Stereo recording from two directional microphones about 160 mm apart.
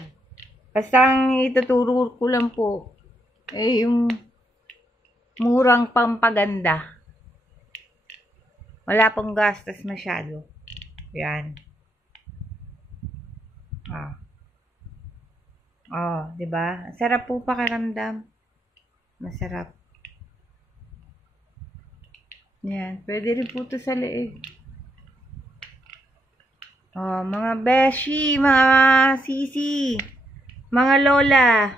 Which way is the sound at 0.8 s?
10° right (ahead or behind).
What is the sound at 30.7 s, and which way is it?
Speech, centre (ahead or behind).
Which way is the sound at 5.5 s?
15° left (ahead or behind).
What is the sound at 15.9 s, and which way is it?
Speech, 5° left (ahead or behind).